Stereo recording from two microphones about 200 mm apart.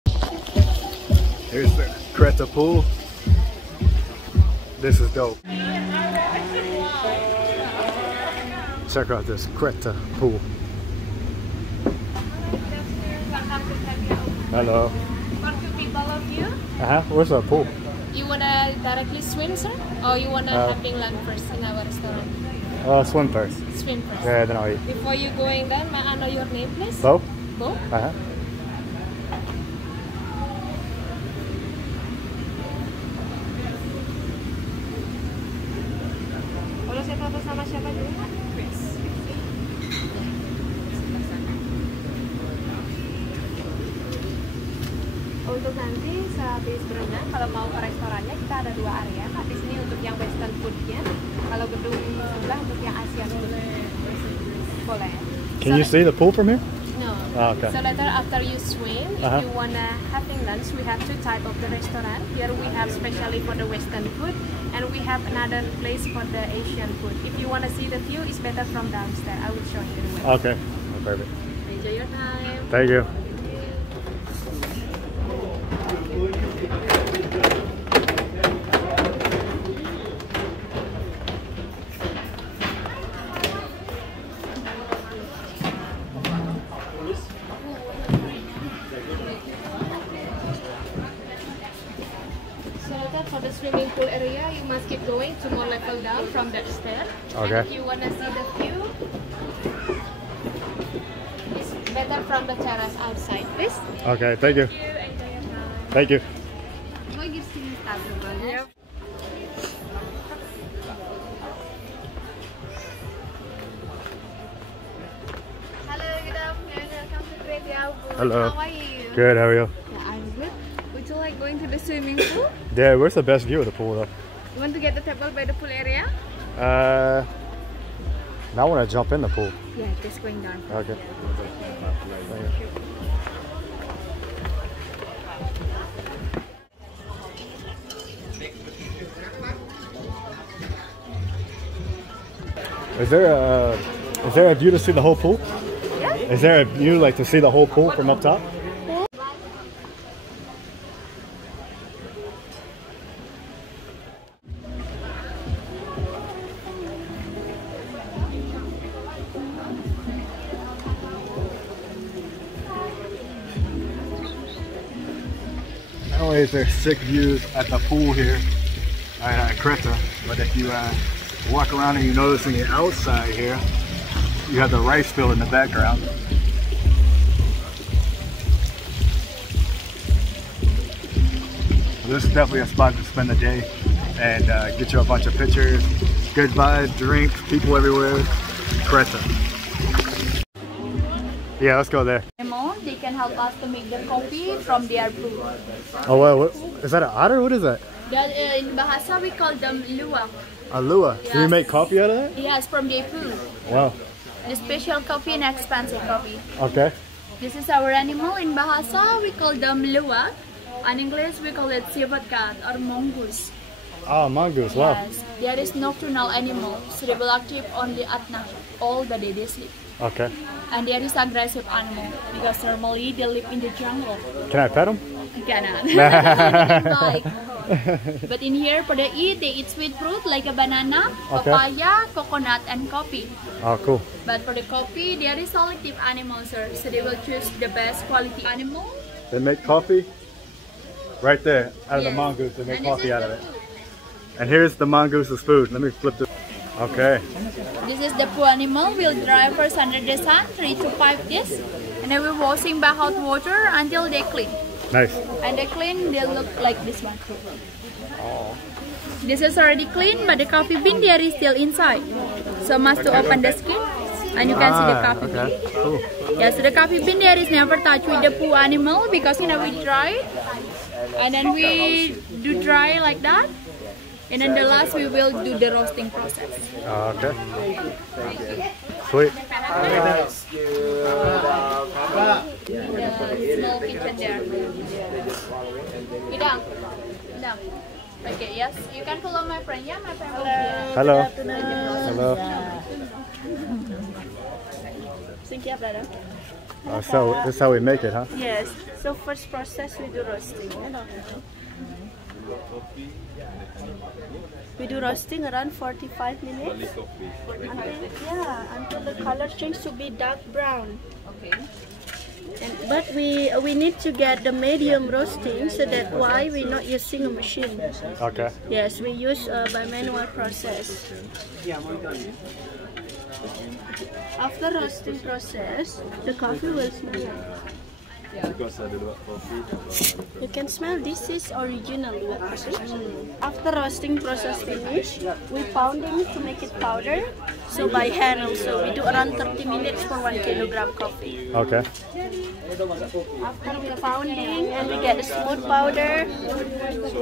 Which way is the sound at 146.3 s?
45° right (ahead or behind).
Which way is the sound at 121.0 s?
55° left (ahead or behind).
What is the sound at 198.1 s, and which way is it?
A woman's voice, 30° left (ahead or behind).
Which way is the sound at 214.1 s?
35° right (ahead or behind).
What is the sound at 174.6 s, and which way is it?
Speech, 5° left (ahead or behind).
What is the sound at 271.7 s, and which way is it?
A woman's voice, 55° right (ahead or behind).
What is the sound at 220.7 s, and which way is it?
A woman's voice, 20° left (ahead or behind).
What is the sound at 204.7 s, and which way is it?
Speech, 5° right (ahead or behind).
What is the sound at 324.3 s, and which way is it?
A woman's voice, 40° right (ahead or behind).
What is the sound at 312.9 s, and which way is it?
Speech, 60° right (ahead or behind).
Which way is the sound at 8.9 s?
10° right (ahead or behind).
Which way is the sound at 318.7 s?
65° right (ahead or behind).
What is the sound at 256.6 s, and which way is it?
Speech, 30° right (ahead or behind).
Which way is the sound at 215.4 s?
20° left (ahead or behind).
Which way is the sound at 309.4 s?
25° right (ahead or behind).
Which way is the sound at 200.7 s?
15° right (ahead or behind).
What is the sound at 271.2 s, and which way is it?
Speech, 35° right (ahead or behind).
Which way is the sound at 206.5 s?
20° right (ahead or behind).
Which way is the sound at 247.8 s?
25° right (ahead or behind).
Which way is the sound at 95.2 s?
50° right (ahead or behind).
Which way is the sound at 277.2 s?
10° left (ahead or behind).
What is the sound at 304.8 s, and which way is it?
A woman's voice, 5° left (ahead or behind).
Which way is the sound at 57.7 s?
20° right (ahead or behind).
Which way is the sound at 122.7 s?
10° right (ahead or behind).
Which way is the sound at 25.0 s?
30° left (ahead or behind).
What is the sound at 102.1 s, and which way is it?
A woman's voice, 20° right (ahead or behind).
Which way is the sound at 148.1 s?
45° right (ahead or behind).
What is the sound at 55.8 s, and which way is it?
Speech, 40° right (ahead or behind).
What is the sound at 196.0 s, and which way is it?
Speech, 25° right (ahead or behind).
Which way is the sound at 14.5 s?
30° right (ahead or behind).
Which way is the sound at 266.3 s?
70° right (ahead or behind).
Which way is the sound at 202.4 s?
25° left (ahead or behind).